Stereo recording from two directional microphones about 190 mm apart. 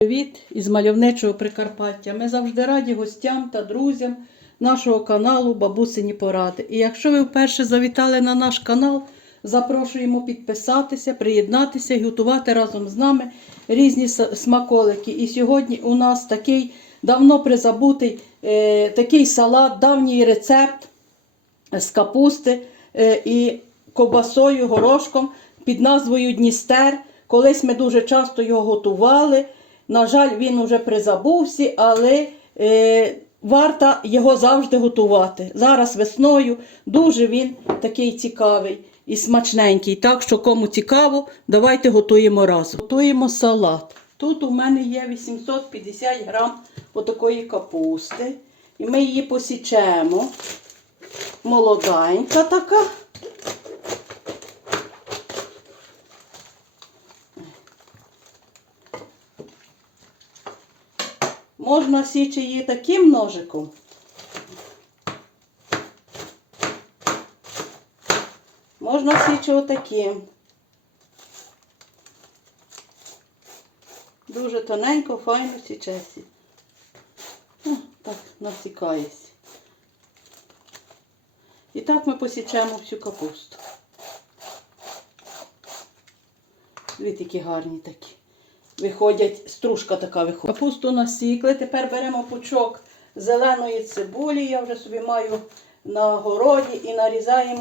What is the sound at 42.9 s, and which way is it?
Speech, 20° left (ahead or behind).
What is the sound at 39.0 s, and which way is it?
Speech, 45° left (ahead or behind).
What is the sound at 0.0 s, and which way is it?
Speech, 30° left (ahead or behind).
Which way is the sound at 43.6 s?
40° left (ahead or behind).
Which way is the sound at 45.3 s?
35° left (ahead or behind).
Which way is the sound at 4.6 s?
50° left (ahead or behind).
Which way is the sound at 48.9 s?
35° left (ahead or behind).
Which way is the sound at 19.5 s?
45° left (ahead or behind).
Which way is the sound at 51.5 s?
35° left (ahead or behind).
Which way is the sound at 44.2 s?
60° left (ahead or behind).